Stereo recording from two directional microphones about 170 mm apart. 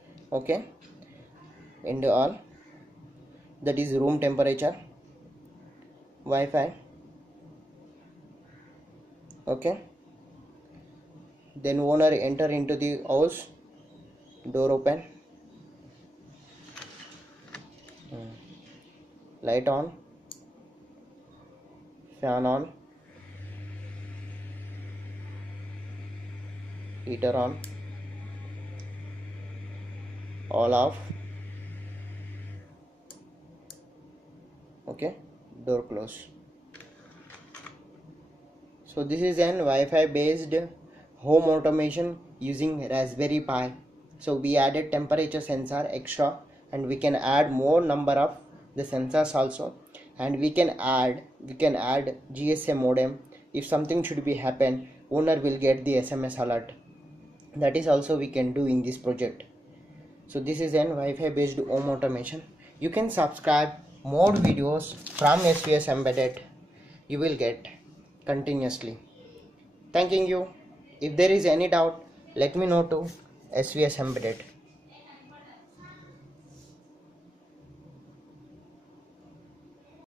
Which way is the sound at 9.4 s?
10° right (ahead or behind).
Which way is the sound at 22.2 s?
15° right (ahead or behind).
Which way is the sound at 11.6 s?
15° right (ahead or behind).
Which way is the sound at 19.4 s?
15° right (ahead or behind).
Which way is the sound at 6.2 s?
15° right (ahead or behind).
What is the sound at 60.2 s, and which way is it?
Speech, 10° right (ahead or behind).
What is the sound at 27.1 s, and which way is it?
Speech, 10° right (ahead or behind).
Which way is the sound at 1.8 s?
15° right (ahead or behind).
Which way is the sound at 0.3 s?
10° right (ahead or behind).